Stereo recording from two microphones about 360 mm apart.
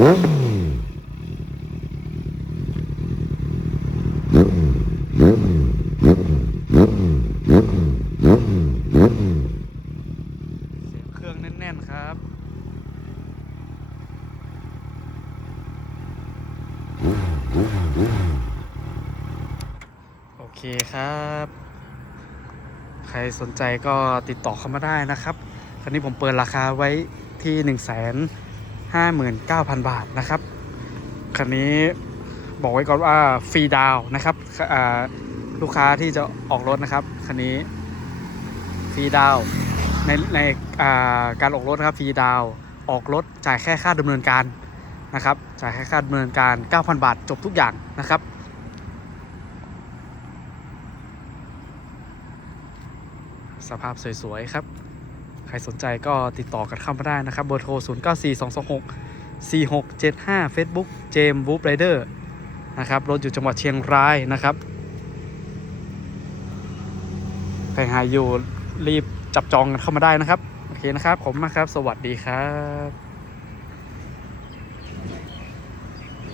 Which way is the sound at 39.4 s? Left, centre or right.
Right.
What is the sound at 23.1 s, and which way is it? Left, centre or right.
Speech, centre.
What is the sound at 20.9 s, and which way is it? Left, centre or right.
Speech, centre.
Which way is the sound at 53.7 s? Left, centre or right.
Centre.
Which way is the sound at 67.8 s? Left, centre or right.
Centre.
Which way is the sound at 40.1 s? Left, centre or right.
Centre.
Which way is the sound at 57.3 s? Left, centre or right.
Centre.